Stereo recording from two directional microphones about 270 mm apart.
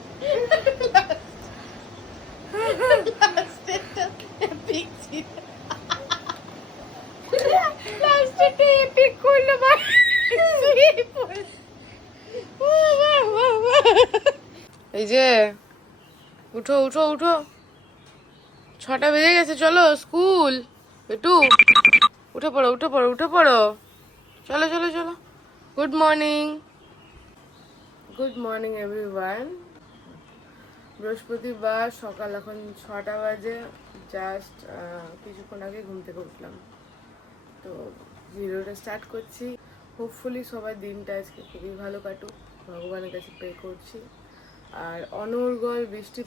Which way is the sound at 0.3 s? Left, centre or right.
Centre.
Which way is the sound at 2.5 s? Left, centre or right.
Centre.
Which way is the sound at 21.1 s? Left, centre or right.
Centre.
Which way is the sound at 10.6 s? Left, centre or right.
Centre.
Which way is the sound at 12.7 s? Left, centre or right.
Centre.